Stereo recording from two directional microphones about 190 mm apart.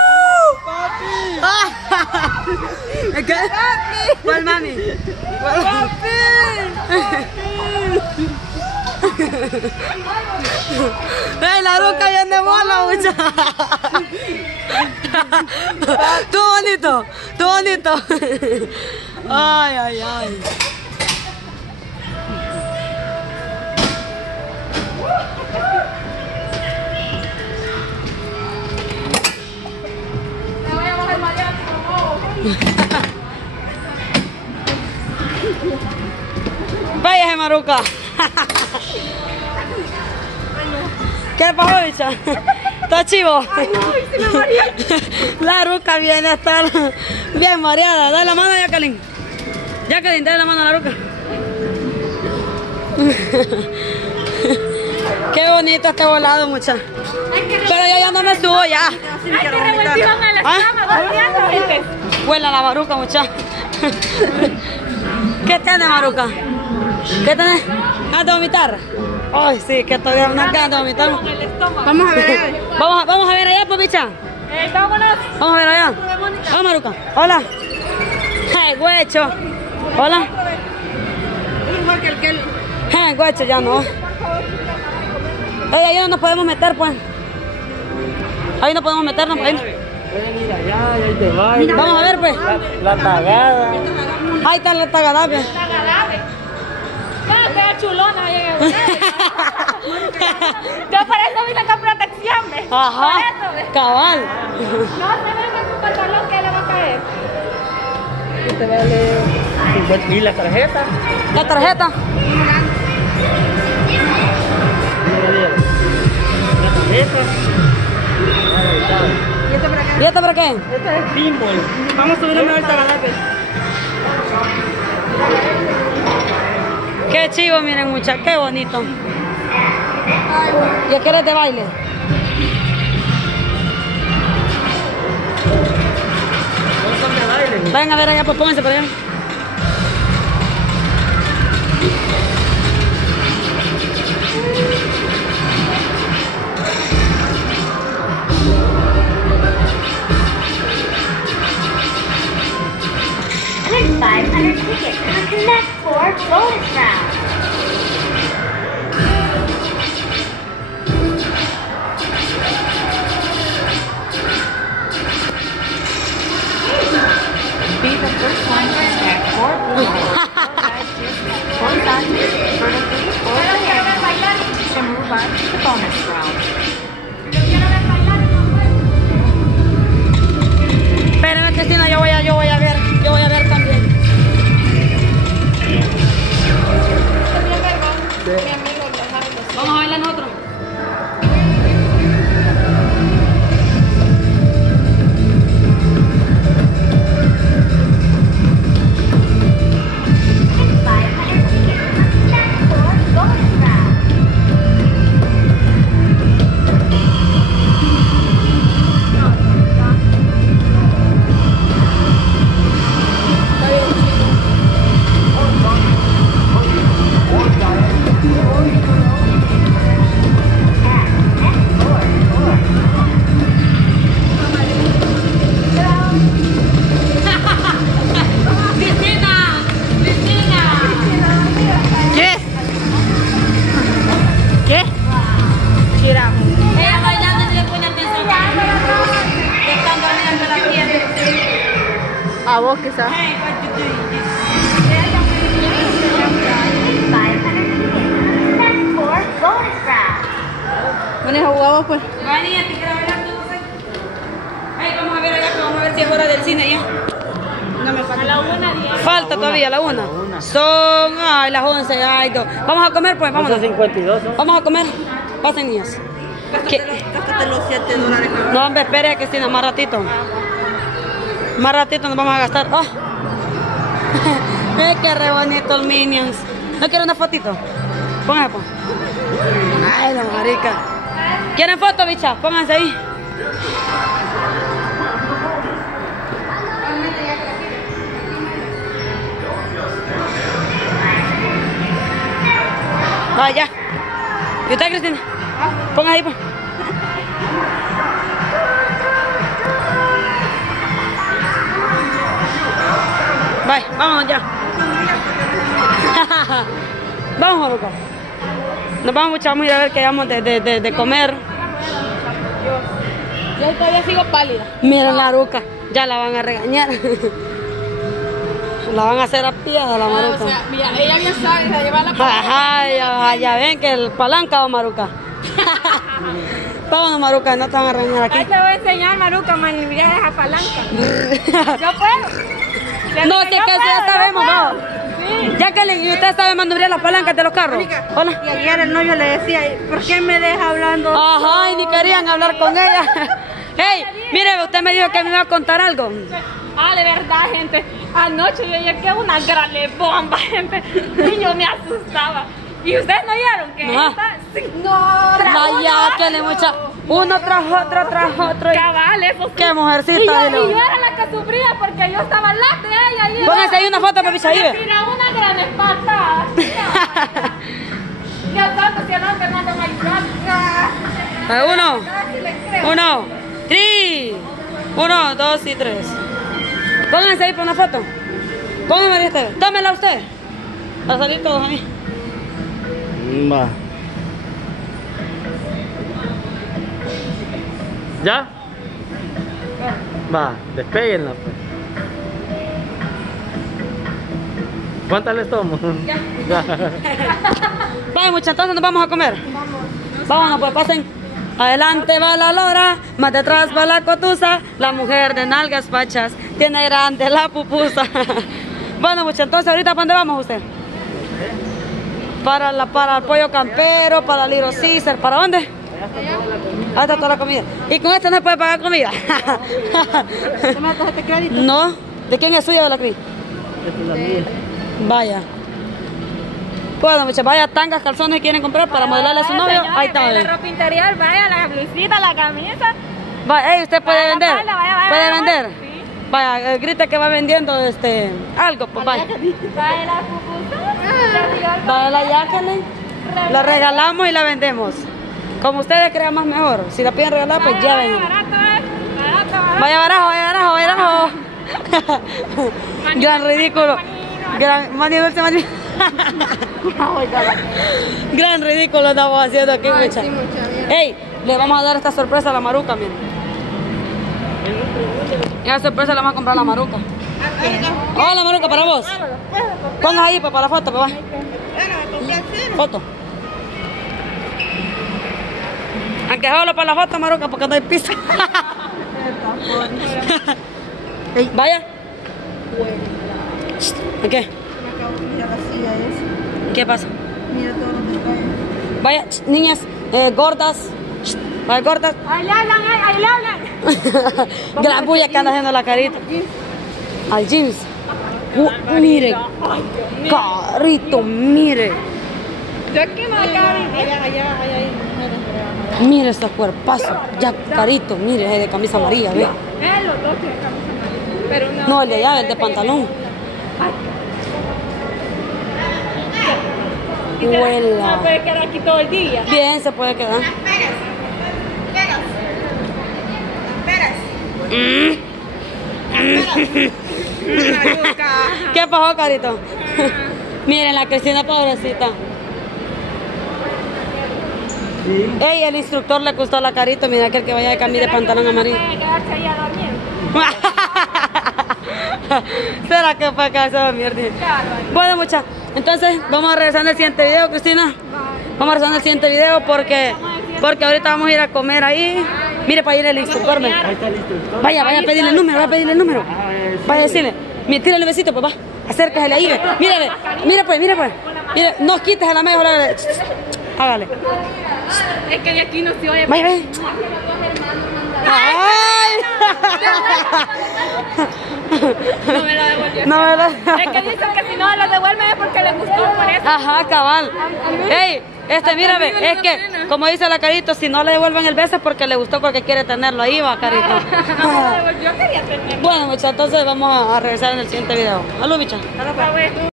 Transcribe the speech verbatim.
Papi! ¿Cuál mami? Papi! ¡Eh, la roca ya de bola, mucha! ¡Tú bonito! ¡Tú bonito! ¡Ay, ay, ay! Vaya, Maruca. ¿Qué le pasó, bicha? ¿Está chivo? Ay, no, se me mareó. La ruca viene a estar bien mareada. Dale la mano a Jacqueline. Jacqueline, dale la mano a la ruca. Qué bonito este volado, mucha. Pero yo ya no me subo ya. Ay, que revolvieron a la cama, gente. Huela la Maruca, mucha. ¿Qué tiene, Maruca? ¿Qué tenés? ¿Ganas de vomitar? Ay, sí, que todavía no ganas de vomitar. Vamos a ver. Vamos a, vamos a ver allá, pues, bicha. Eh, vámonos. Vamos a ver allá. Hola, Maruca. Hola. Hey, huecho. Hola. Igual que el que... Hey, huecho, ya no. Ey, ahí no nos podemos meter, pues. Ahí no podemos meternos, pues. Mira, allá, ahí te va. Vamos a ver, pues. La, la tagada. Ahí está la tagada, pues. La tagada. Queda chulona. Yo por eso vine con protección, ¿ves? Ajá. Por eso, ¿ves? Cabal. No se ve con su pantalón que le va a caer. Este vale. ¿Y la tarjeta? ¿La tarjeta? La tarjeta. ¿Y este para qué? Este es pinball. Vamos a subirme al tagadape. Qué chivo, miren, mucha, qué bonito. ¿Y a qué hora de baile? Vayan a ver allá, pues pónganse por allá. five hundred tickets in the Connect four bonus round. Be the first one to snack four blue balls. Four dodges, vertically or diagonally to move on to the bonus round. Espérame, Cristina, yo voy a, yo voy a ver, yo voy a ver también. Sí. Mi amigo, vamos a verla nosotros. A vos quizás. Hey, what you doing? five hundred that's for bonus round. Maneja jugado pues. Vani, ¿te quieres bailar tú? Hey, vamos a ver allá, vamos a ver si es hora del cine ya. No me falta. A la una, diez. Falta todavía, a la una. una. Son ay, las once, ay, dos. Vamos a comer pues, vamos. cincuenta y dos, ¿no? Vamos a comer. Pasen niños. Gástate los siete dólares. No, hombre, espere, Cristina, más ratito. Más ratito nos vamos a gastar. ¡Oh! ¡Qué re bonito el Minions! ¿No quieren una fotito? Pónganse, pues. ¡Ay, la marica! ¿Quieren foto, bicha? Pónganse ahí. Ah, ya. ¿Y usted, Cristina? Pónganse ahí, pues. Bye, vámonos ya. Vamos, loco. Nos vamos, chamo, y a ver qué llamamos de, de, de, de comer. Yo todavía sigo pálida. Miren la Aruca, ya la van a regañar. La van a hacer a piedra la Maruca. O sea, mira, ella bien sabe, se lleva la palanca. Ajá, ya, ya ven que el palanca va Maruca. Vámonos, Maruca, no te van a regañar aquí. Ahí te voy a enseñar, Maruca, a maniobrar esa palanca. Yo puedo. No, si es que eso ya sabemos, vamos. Sí. Ya que le, usted sabe maniobrar las palancas de los carros. Hola. Y ayer el novio le decía, ¿por qué me deja hablando? Ajá, y ni querían hablar con ella. Hey, mire, usted me dijo que me iba a contar algo. Ah, de verdad, gente. Anoche yo llegué a una gran bomba, gente. Y yo me asustaba. ¿Y ustedes no vieron que no. esta? Sí. No, vaya, que le mucha. Uno tras otro, tras otro. Cabal, eso sí. Qué mujercita. Y yo, y yo era la que sufría porque yo estaba al lado de ella. Pónganse ahí una foto, papi Saíbe. Me tiraba una gran espatada. Ya tanto, si no me mandan a ayudar. Uno. Uno. Tres. Uno, dos y tres. Pónganse ahí por una foto. Pónganme usted. Tómela usted. Para salir todos a mí. Va. ¿Ya? Va, despéguenla pues. ¿Cuántas les tomo? Ya. Ya. Vaya muchachos, entonces nos vamos a comer. Vamos. Vámonos pues, pasen. Adelante va la lora, más detrás va la cotusa, la mujer de nalgas fachas, tiene grande la pupusa. Bueno muchachos, entonces ahorita ¿para dónde vamos usted? Para, la, para el pollo campero, para el Little Caesar, ¿para dónde? Ahí está toda la comida. ¿Y con esto no se puede pagar comida? ¿Usted me da tarjeta de crédito? No. ¿De quién es suya de la Cris? Es la mía. Vaya. Bueno, muchachos, vaya tangas, calzones quieren comprar para modelarle a su novio. Señores, ahí está. La ropa interior, vaya la blusita, la camisa. Vaya, hey, usted puede vaya, vender. Vaya, vaya, vaya, ¿puede vender? Sí. Vaya, eh, grita que va vendiendo este algo, pues vaya. Vaya la pupusa. Vaya la Jacqueline. La regalamos y la vendemos. Como ustedes crean más mejor. Si la piden regalar, pues vaya, ya ven. Vaya barato, eh. Barato, vaya barajo, vaya barajo, vaya barajo. Gran ridículo. Gran mani dulce, mani. Gran ridículo estamos haciendo aquí, mucha. Sí, hey, le vamos a dar esta sorpresa a la Maruca, miren. Esta sorpresa la vamos a comprar a la Maruca. Hola Maruca, para vos. Ponga ahí para la foto, papá. Foto. Aunque solo para la foto, Maruca, porque no hay piso. Vaya. ¿De qué? ¿Qué pasa? Mira todo lo que cae. Vaya, niñas, eh, gordas. Vaya, gordas. Ahí le hablan, ahí le hablan. Gran bulla que anda haciendo la carita. Al jeans. Uh, mire. Carito, mire. Yo aquí no hay carita. Allá, allá, allá. Mire este cuerpazo. Ya, carito, mire, es de camisa amarilla, ve. Eh, los dos tienen camisa amarilla. Pero no. No, el de allá, el de pantalón. ¿Y se la puede quedar aquí todo el día? Bien, se puede quedar. Las peras. Las peras. Las peras. ¿Qué pasó, carito? Miren, la Cristina pobrecita. ¿Sí? Ey, el instructor le gustó la carito. Mira aquel que vaya de camisa de pantalón amarillo. ¿Puede quedarse ahí a dormir? ¿Será que puede quedarse a dormir? Bueno, muchachos. Entonces, vamos a regresar en el siguiente video, Cristina. Vamos a regresar en el siguiente video porque, porque ahorita vamos a ir a comer ahí. Mire, para ir el instructor. Ahí está el instructor. Vaya, vaya a pedirle el número, vaya a pedirle el número. Vaya a decirle. Mire, tírale un besito, papá. Acérquese ahí. Mire, mire pues, mire pues. Mire, no quites a la media. Hágale. Es que de aquí no se oye. Vaya, vaya. ¡Ay! No me la devolvió. No me la... Es que dicen que si no la devuelven es porque les gustó por eso. Ajá, cabal. Ey, este, mírame, es que, como dice la Carito, si no le devuelven el beso es porque le gustó, porque quiere tenerlo. Ahí va, Carito. No me la devolvió, quería tenerlo. Bueno, muchachos, entonces vamos a regresar en el siguiente video. Salud, bicha.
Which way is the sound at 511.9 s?
15° left (ahead or behind).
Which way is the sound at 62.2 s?
Centre (ahead or behind).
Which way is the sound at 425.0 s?
25° left (ahead or behind).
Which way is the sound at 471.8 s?
45° left (ahead or behind).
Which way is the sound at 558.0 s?
30° left (ahead or behind).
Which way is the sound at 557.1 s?
Centre (ahead or behind).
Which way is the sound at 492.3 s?
10° right (ahead or behind).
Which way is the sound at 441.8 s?
25° left (ahead or behind).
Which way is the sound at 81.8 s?
45° left (ahead or behind).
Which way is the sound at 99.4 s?
15° left (ahead or behind).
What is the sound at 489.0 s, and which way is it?
A man's voice, 25° left (ahead or behind).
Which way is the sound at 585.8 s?
25° left (ahead or behind).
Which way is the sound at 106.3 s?
45° left (ahead or behind).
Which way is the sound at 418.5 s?
Centre (ahead or behind).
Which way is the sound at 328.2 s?
40° right (ahead or behind).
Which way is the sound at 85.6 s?
15° left (ahead or behind).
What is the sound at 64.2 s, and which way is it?
Speech, 25° right (ahead or behind).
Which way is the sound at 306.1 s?
20° left (ahead or behind).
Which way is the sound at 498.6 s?
30° left (ahead or behind).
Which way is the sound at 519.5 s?
20° left (ahead or behind).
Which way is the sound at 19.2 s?
20° right (ahead or behind).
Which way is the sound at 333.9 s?
15° right (ahead or behind).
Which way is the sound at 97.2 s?
40° left (ahead or behind).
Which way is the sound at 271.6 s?
10° left (ahead or behind).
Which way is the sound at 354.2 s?
10° right (ahead or behind).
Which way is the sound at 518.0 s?
40° left (ahead or behind).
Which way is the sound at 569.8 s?
20° left (ahead or behind).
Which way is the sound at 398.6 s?
Centre (ahead or behind).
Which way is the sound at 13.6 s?
20° right (ahead or behind).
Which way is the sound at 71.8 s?
60° right (ahead or behind).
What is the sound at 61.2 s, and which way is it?
A woman's voice, 35° right (ahead or behind).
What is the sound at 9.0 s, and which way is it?
A man's voice, centre (ahead or behind).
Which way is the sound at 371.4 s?
Centre (ahead or behind).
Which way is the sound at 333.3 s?
25° right (ahead or behind).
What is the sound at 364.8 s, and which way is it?
A woman's voice, 30° left (ahead or behind).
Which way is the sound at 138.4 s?
30° left (ahead or behind).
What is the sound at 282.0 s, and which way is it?
Speech, 5° left (ahead or behind).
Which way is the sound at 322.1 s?
Centre (ahead or behind).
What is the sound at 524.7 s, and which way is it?
A woman's voice, 5° left (ahead or behind).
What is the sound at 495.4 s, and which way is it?
A man's voice, 5° left (ahead or behind).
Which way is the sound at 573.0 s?
15° right (ahead or behind).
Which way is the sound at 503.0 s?
45° left (ahead or behind).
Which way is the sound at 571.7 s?
5° left (ahead or behind).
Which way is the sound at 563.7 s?
15° left (ahead or behind).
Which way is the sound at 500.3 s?
20° left (ahead or behind).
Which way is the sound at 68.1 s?
30° left (ahead or behind).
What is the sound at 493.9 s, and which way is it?
Speech, 15° left (ahead or behind).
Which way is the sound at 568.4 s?
5° left (ahead or behind).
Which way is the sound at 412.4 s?
Centre (ahead or behind).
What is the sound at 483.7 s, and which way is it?
Speech, 35° left (ahead or behind).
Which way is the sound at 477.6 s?
10° right (ahead or behind).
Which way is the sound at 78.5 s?
20° left (ahead or behind).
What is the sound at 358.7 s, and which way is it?
A woman's voice, 40° right (ahead or behind).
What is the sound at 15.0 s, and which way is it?
Speech, 55° right (ahead or behind).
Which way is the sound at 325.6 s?
25° left (ahead or behind).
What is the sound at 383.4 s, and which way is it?
Speech, 40° left (ahead or behind).